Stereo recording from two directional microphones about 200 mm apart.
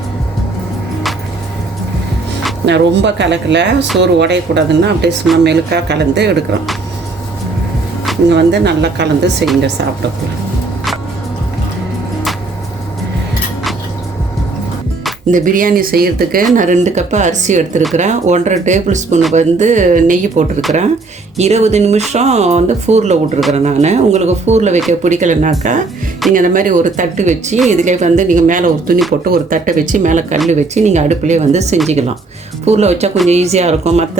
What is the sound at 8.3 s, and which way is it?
Speech, 55° right (ahead or behind).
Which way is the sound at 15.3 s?
40° right (ahead or behind).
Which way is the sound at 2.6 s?
60° right (ahead or behind).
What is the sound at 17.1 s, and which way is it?
Speech, 35° right (ahead or behind).